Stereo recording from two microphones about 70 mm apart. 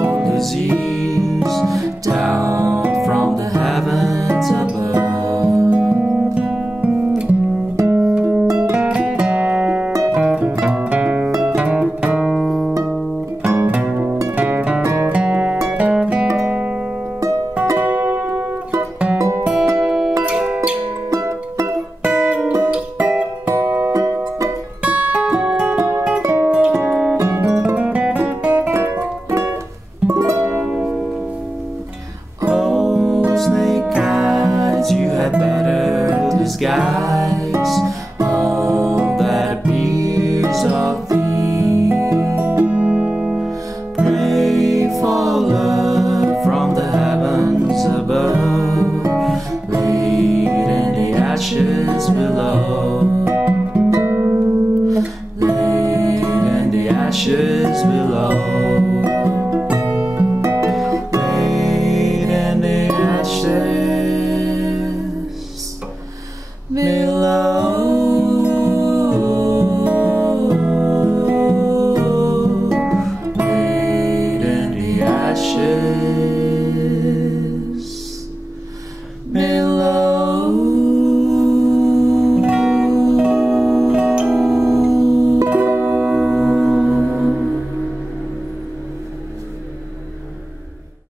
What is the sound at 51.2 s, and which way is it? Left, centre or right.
Music, centre.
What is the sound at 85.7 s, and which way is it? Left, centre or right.
Music, right.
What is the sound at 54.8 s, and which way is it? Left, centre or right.
Music, right.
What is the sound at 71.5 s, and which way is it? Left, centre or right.
Music, right.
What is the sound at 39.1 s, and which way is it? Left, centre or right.
Music, centre.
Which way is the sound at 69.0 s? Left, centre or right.
Right.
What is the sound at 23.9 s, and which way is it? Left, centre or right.
Music, right.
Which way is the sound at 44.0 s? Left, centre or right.
Centre.